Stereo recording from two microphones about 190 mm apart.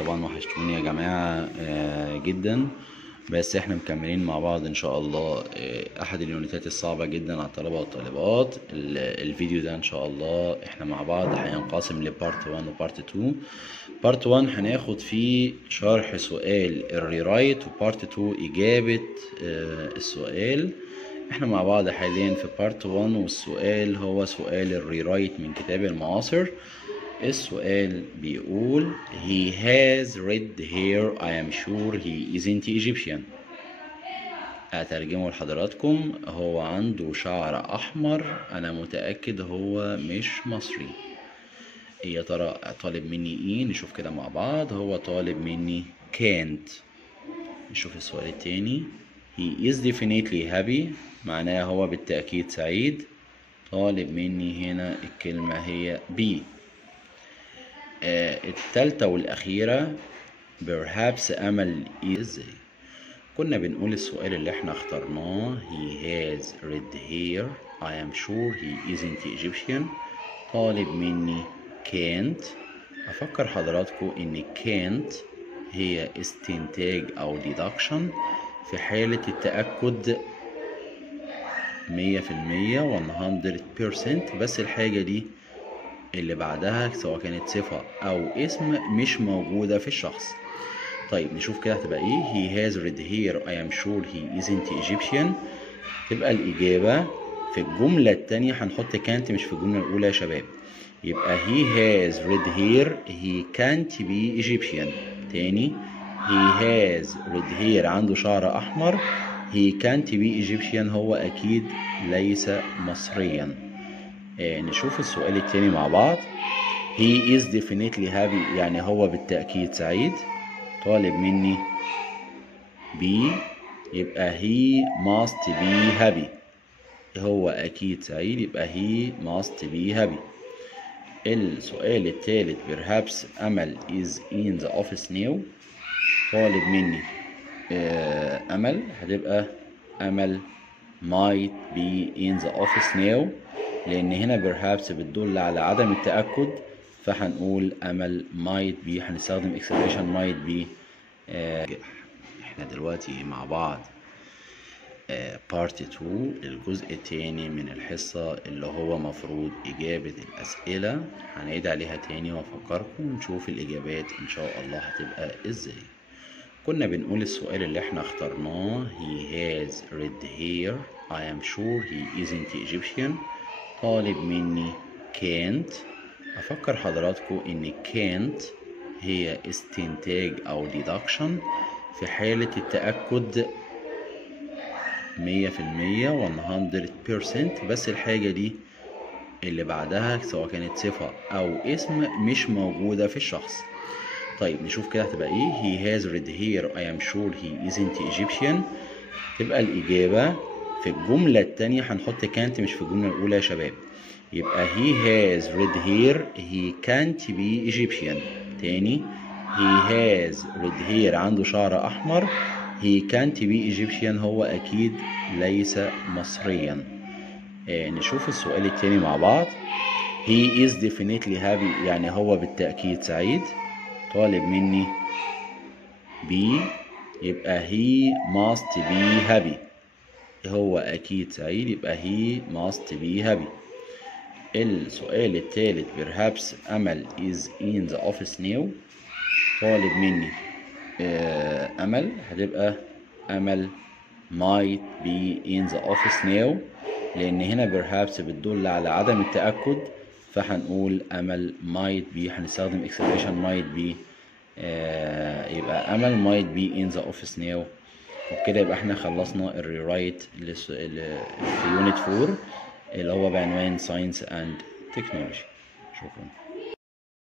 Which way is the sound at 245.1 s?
5° left (ahead or behind).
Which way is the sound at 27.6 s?
Centre (ahead or behind).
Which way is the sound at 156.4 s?
Centre (ahead or behind).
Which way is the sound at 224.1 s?
5° right (ahead or behind).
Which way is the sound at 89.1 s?
Centre (ahead or behind).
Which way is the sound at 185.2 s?
Centre (ahead or behind).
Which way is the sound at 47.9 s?
10° left (ahead or behind).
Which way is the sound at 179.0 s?
Centre (ahead or behind).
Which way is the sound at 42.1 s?
5° left (ahead or behind).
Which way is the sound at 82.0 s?
Centre (ahead or behind).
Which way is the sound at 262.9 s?
5° left (ahead or behind).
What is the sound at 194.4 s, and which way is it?
Speech, 5° left (ahead or behind).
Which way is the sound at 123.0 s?
10° left (ahead or behind).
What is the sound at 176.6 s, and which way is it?
A man's voice, 5° left (ahead or behind).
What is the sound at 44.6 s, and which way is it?
Speech, centre (ahead or behind).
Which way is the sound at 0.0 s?
Centre (ahead or behind).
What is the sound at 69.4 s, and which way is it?
A man's voice, 5° right (ahead or behind).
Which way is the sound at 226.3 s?
10° left (ahead or behind).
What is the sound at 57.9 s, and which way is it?
Speech, 10° left (ahead or behind).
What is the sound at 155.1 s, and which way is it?
Speech, centre (ahead or behind).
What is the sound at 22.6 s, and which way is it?
Speech, 5° right (ahead or behind).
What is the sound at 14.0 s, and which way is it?
Speech, centre (ahead or behind).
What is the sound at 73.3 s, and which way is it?
A man's voice, 5° left (ahead or behind).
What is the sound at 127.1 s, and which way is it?
Speech, 5° left (ahead or behind).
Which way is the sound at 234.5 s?
5° left (ahead or behind).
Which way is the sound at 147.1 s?
10° left (ahead or behind).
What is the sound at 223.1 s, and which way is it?
Speech, 5° left (ahead or behind).